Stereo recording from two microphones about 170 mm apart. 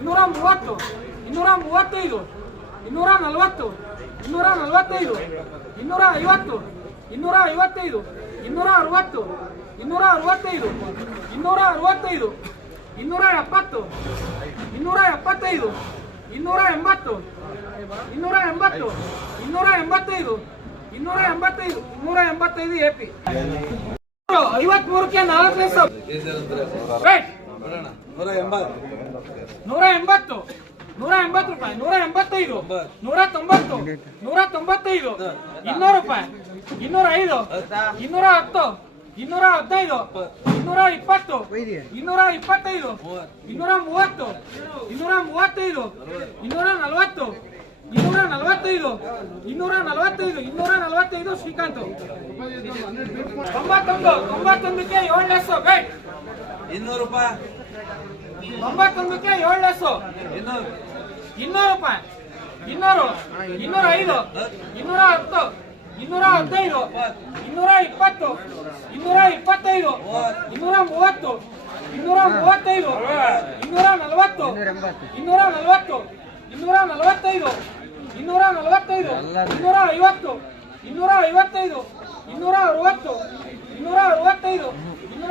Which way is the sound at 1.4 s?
30° left (ahead or behind).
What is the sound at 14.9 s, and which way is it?
A man's voice, 20° left (ahead or behind).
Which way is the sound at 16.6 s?
20° left (ahead or behind).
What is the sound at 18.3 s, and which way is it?
A man's voice, 20° left (ahead or behind).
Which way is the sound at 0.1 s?
30° left (ahead or behind).